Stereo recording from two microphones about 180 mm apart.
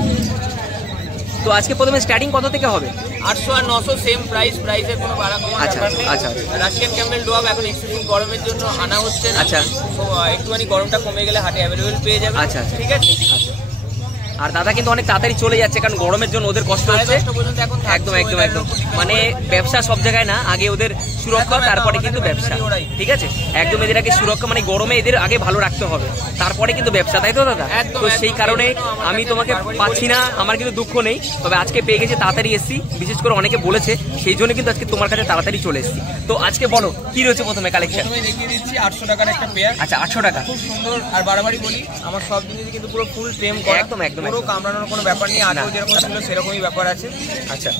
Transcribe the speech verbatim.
তো আজকে প্রথমে স্টার্টিং কত থেকে হবে? আটশো আর নশো সেম প্রাইস, প্রাইসের কোনো বাড়া কমার ব্যাপার নেই। আচ্ছা, রাশিয়ান ক্যামেল ডগ এখন এক্সট্রিম গরমের জন্য আনা হচ্ছে না। আচ্ছা, তো একটুখানি গরমটা কমে গেলে হাটে অ্যাভেলেবেল পেয়ে যাবে। আচ্ছা, ঠিক আছে। আচ্ছা, আর দাদা কিন্তু অনেক তাড়াতাড়ি চলে যাচ্ছে কারণ গরমের জন্য ওদের কষ্ট হচ্ছে। একদম একদম একদম মানে ব্যবসা সব জায়গায় না, আগে ওদের সুরক্ষা তারপরে কিন্তু ব্যবসা। ঠিক আছে, একদম এদের আগে সুরক্ষা, মানে গরমে এদের আগে ভালো রাখতে হবে তারপরে কিন্তু ব্যবসা, তাই তো দাদা? তো সেই কারণে আমি তোমাকে পাচ্ছি না, আমার কিন্তু দুঃখ নেই, তবে আজকে পেয়ে গেছি, তাড়াতাড়ি এসছি, বিশেষ করে অনেকে বলেছে সেই জন্য কিন্তু আজকে তোমার কাছে তাড়াতাড়ি চলে এসছি। তো আজকে বলো কি রয়েছে প্রথমে কালেকশন? দেখিয়ে দিচ্ছি আটশো টাকার একটা পেয়ার। আচ্ছা, আটশো টাকা, খুব সুন্দর। আর বারবারই বলি আমার সব জিনিস কিন্তু পুরো ফুল ফ্রেম করা, একদম একদম, পুরো কামড়ানোর কোনো ব্যাপার নেই, আগেও যেরকম ছিল সেরকমই ব্যাপার আছে। আচ্ছা,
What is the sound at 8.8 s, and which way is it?
A man's voice, centre (ahead or behind).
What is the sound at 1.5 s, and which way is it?
Speech, 5° left (ahead or behind).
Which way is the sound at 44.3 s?
20° left (ahead or behind).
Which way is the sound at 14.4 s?
5° left (ahead or behind).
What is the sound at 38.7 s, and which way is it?
Speech, 35° left (ahead or behind).